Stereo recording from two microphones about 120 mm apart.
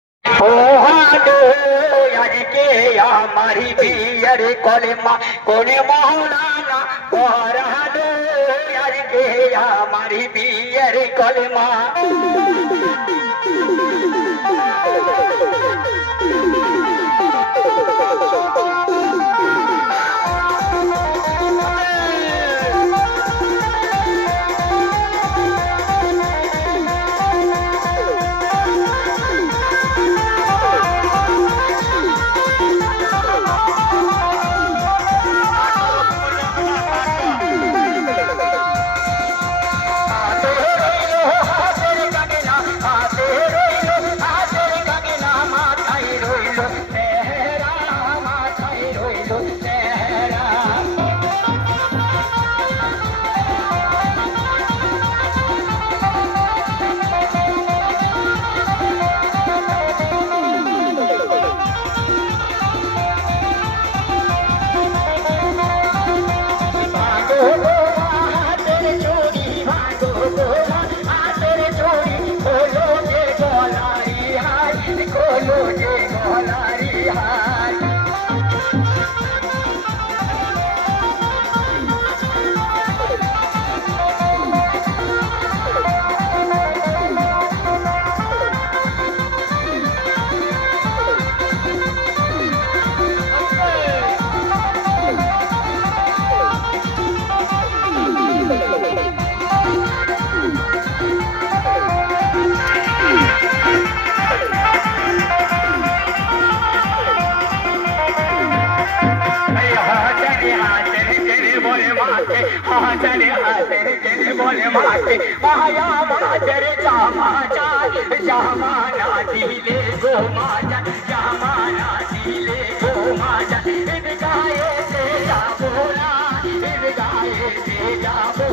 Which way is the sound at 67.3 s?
45° right (ahead or behind).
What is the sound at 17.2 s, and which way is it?
Music, 40° left (ahead or behind).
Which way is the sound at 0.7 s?
35° left (ahead or behind).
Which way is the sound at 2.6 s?
40° left (ahead or behind).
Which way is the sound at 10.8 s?
40° left (ahead or behind).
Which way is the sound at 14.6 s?
40° left (ahead or behind).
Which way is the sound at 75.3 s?
35° right (ahead or behind).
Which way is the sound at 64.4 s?
85° right.